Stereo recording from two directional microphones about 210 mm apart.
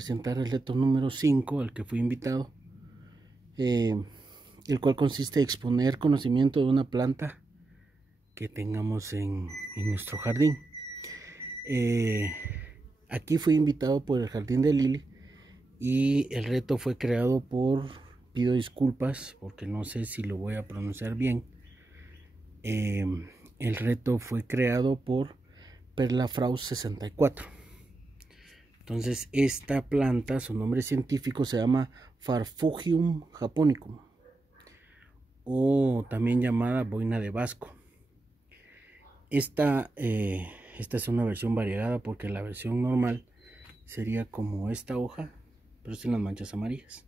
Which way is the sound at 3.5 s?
20° right (ahead or behind).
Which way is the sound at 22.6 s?
10° right (ahead or behind).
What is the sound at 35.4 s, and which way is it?
Speech, 5° right (ahead or behind).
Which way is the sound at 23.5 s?
10° right (ahead or behind).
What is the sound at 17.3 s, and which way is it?
Speech, 20° right (ahead or behind).